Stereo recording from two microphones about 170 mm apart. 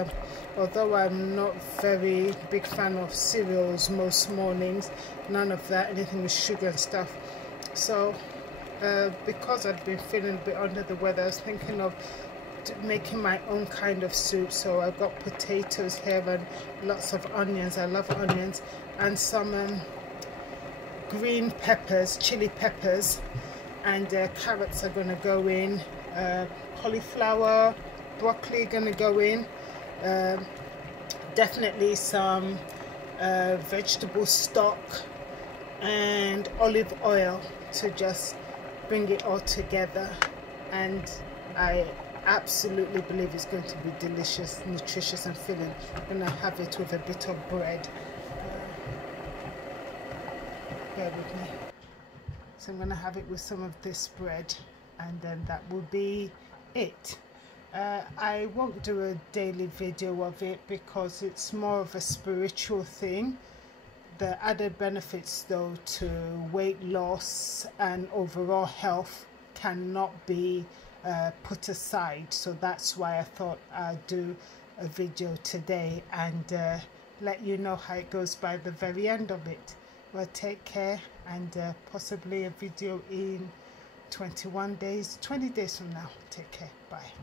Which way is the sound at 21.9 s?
30° left (ahead or behind).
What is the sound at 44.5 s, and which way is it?
Speech, 25° left (ahead or behind).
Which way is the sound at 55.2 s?
20° left (ahead or behind).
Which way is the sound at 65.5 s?
20° left (ahead or behind).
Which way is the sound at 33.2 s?
25° left (ahead or behind).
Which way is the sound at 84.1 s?
20° left (ahead or behind).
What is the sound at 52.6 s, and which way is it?
Speech, 25° left (ahead or behind).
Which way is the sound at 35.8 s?
35° left (ahead or behind).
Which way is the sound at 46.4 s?
30° left (ahead or behind).